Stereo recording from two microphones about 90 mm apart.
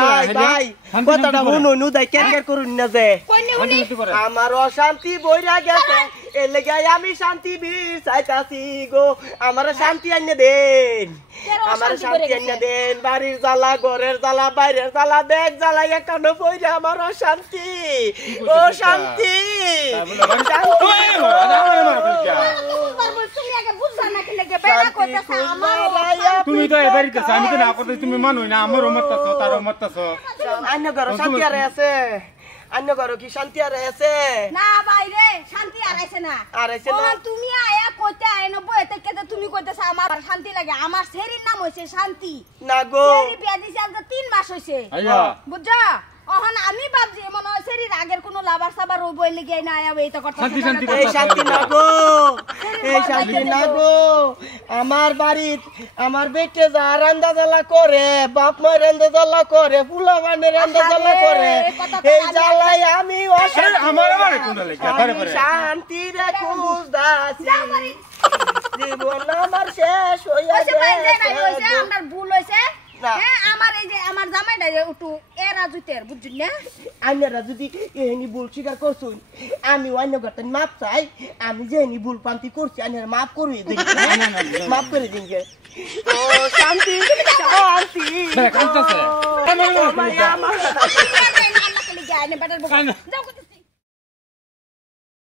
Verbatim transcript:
ভাই ভাই কথাটা শুনুন উদয় কেন কেন করুন না যে আমার অশান্তি বইরা গেছে এর লাগি আমি শান্তি চাইতাছি গো আমার শান্তি আইনে দেন আমার শান্তি আইনে দেন বাড়ির জ্বালা ঘরের জ্বালা বাইরের জ্বালা দেখ জ্বালা একানো বইরা আমার অশান্তি ও শান্তি তুমি তো এবারে কাছে আমি তো না করতে তুমি মানোই না আমার মতছ তার মতছ অন্য ঘর শান্তি আর আছে অন্য ঘর কি শান্তি আর আছে না বাইরে শান্তি আর আছে না আর আছে না তুমি আয়া কইতে আইনো বইতে কেতে তুমি কইতেছ আমার শান্তি লাগে আমার শরীর নাম হইছে শান্তি না গো শরীর বিয়া দিছে আজ তিন মাস হইছে আইয়া বুঝছো ওহন আমি ভাবছি মনে হয় শরীর আগের কোন লাভার সাবার ও বই লাগি না আয়া এইটা কথা শান্তি শান্তি এই শান্তি না গো এই শান্তি না গো আমার বাড়িত আমার বেটে যা রান্দা জ্বালা করে বাপ মা রান্দা জ্বালা করে ফুলা বানে রান্দা জ্বালা করে এই জ্বালাই আমি অশান্তি আমার বাড়ি কোন লাগি আরে পরে শান্তি রে খুঁজদাছি জীবন আমার শেষ হইয়া গেছে আমরা ভুল হইছে হ্যাঁ আমার এই যে আমার জামাইটা যে উঠু এ রাজুতের বুঝছেন না আমি রাজুতি এনি ভুল স্বীকার করছুন আমি অন্য গতন মাপ চাই আমি যে এনি ভুল পান্তি করছি আনের মাপ করে দেন মাপ করে দিন কে ও শান্তি শান্তি কাঁদতেছে আমার আমার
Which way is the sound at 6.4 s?
10° left (ahead or behind).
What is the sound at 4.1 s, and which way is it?
Speech, 15° left (ahead or behind).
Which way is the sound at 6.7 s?
25° left (ahead or behind).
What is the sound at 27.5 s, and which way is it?
Speech, 65° left (ahead or behind).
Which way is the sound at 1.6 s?
35° left (ahead or behind).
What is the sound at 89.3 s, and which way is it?
Speech, 75° left (ahead or behind).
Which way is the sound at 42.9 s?
30° left (ahead or behind).